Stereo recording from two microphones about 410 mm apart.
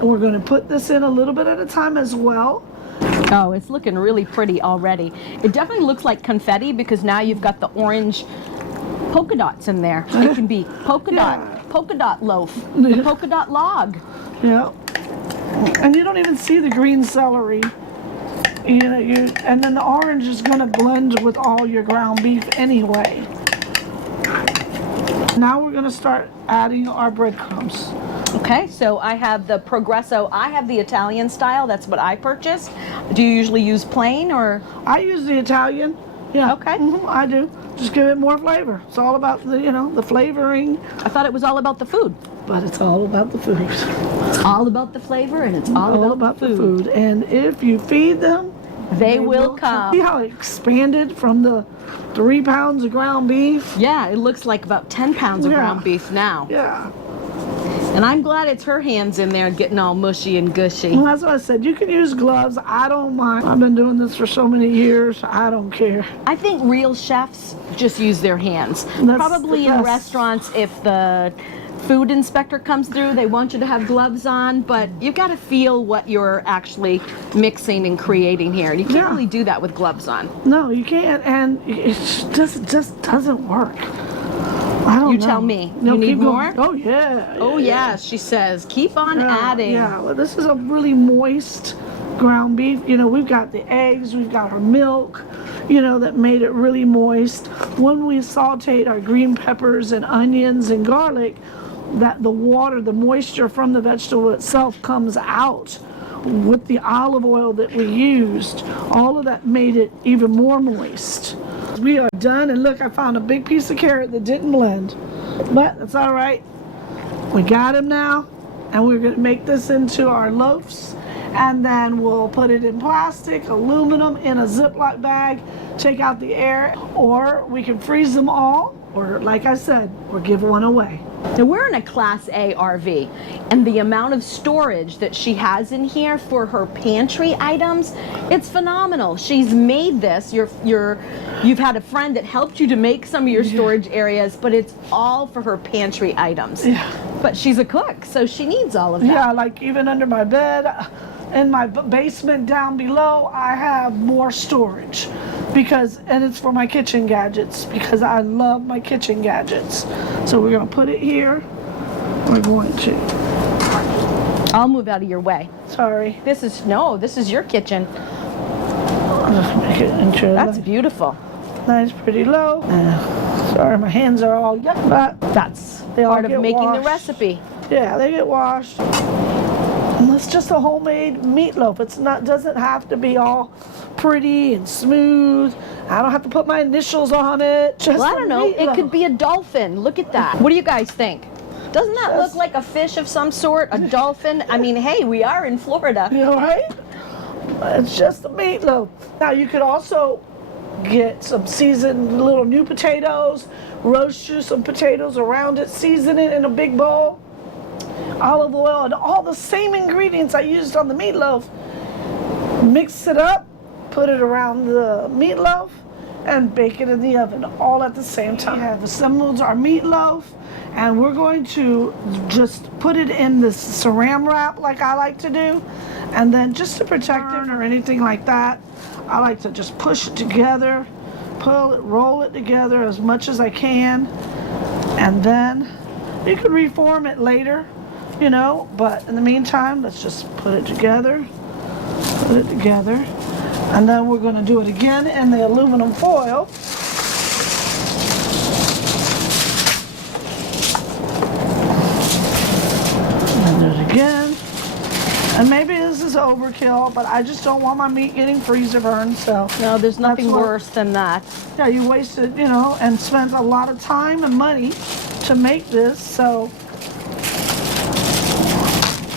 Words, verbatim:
And we're going to put this in a little bit at a time as well. Oh, it's looking really pretty already. It definitely looks like confetti because now you've got the orange polka dots in there. It can be polka dot, yeah. polka dot loaf, the polka dot log. Yeah. And you don't even see the green celery. You know, you, and then the orange is going to blend with all your ground beef anyway. Now we're going to start adding our breadcrumbs. Okay, so I have the Progresso. I have the Italian style. That's what I purchased. Do you usually use plain or? I use the Italian. Yeah. Okay. Mm-hmm, I do. Just give it more flavor. It's all about the, you know, the flavoring. I thought it was all about the food. But it's all about the food. It's all about the flavor and it's all, all about, about the, food. the food. And if you feed them, they, they will come. See how it expanded from the three pounds of ground beef? Yeah, it looks like about ten pounds of yeah. ground beef now. Yeah. And I'm glad it's her hands in there getting all mushy and gushy. Well, that's what I said. You can use gloves. I don't mind. I've been doing this for so many years. I don't care. I think real chefs just use their hands. That's Probably in restaurants, if the food inspector comes through, they want you to have gloves on, but you've got to feel what you're actually mixing and creating here. And you can't yeah. really do that with gloves on. No, you can't. And it just, just doesn't work. I don't you know. tell me. No, you need more? Going. Oh, yeah. yeah oh, yeah. yeah, she says. Keep on yeah, adding. Yeah, well, this is a really moist ground beef. You know, we've got the eggs, we've got our milk, you know, that made it really moist. When we sauteed our green peppers and onions and garlic, that the water, the moisture from the vegetable itself comes out with the olive oil that we used. All of that made it even more moist. We are done, and look, I found a big piece of carrot that didn't blend, but that's all right. We got him now, and we're going to make this into our loaves, and then we'll put it in plastic, aluminum, in a Ziploc bag, take out the air, or we can freeze them all, or like I said, or give one away. Now we're in a Class A R V, and the amount of storage that she has in here for her pantry items, it's phenomenal. She's made this. You're, you're, you've had a friend that helped you to make some of your storage yeah. areas, but it's all for her pantry items. Yeah. But she's a cook, so she needs all of that. Yeah, like even under my bed, in my basement down below, I have more storage. Because, and it's for my kitchen gadgets, because I love my kitchen gadgets. So we're going to put it here. We're going to. I'll move out of your way. Sorry. This is, no, this is your kitchen. Let's make it into That's light. beautiful. Nice, pretty low. Uh, sorry, my hands are all, yeah, but that's they part of making washed. the recipe. Yeah, they get washed. And it's just a homemade meatloaf. It's not, doesn't have to be all pretty and smooth. I don't have to put my initials on it. Just well, I don't know. Meatloaf. It could be a dolphin. Look at that. What do you guys think? Doesn't that just look like a fish of some sort? A dolphin? I mean, hey, we are in Florida. You know, right? It's just a meatloaf. Now, you could also get some seasoned little new potatoes, roast you some potatoes around it, season it in a big bowl, olive oil, and all the same ingredients I used on the meatloaf. Mix it up, put it around the meatloaf, and bake it in the oven all at the same time. We have assembled our meatloaf, and we're going to just put it in this saran wrap like I like to do, and then just to protect it or anything like that, I like to just push it together, pull it, roll it together as much as I can, and then you can reform it later, you know, but in the meantime, let's just put it together, put it together, and then we're going to do it again in the aluminum foil. And do it again. And maybe this is overkill, but I just don't want my meat getting freezer burned, so. No, there's nothing what, worse than that. Yeah, you wasted, you know, and spent a lot of time and money to make this, so.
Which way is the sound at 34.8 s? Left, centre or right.
Right.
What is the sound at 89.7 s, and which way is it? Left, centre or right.
Speech, right.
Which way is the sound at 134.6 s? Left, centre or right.
Left.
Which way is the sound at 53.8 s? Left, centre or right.
Left.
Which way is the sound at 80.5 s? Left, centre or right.
Right.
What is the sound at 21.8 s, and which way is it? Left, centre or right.
Speech, right.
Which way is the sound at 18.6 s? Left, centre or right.
Right.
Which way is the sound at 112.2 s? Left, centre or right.
Right.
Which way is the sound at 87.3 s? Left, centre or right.
Left.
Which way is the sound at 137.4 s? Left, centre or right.
Left.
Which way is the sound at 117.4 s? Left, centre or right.
Right.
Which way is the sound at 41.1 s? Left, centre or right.
Left.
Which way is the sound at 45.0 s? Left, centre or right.
Left.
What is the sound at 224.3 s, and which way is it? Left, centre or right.
Speech, right.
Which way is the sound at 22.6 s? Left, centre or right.
Right.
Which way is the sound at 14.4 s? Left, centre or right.
Right.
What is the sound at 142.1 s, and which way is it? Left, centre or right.
A woman's voice, left.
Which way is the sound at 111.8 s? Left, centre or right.
Right.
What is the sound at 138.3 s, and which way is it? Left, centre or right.
A woman's voice, left.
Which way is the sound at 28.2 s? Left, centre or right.
Left.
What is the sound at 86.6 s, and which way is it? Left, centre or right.
Speech, right.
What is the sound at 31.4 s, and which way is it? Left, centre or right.
Speech, left.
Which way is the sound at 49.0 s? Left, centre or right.
Left.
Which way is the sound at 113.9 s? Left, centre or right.
Centre.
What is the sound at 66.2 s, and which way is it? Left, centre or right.
A woman's voice, left.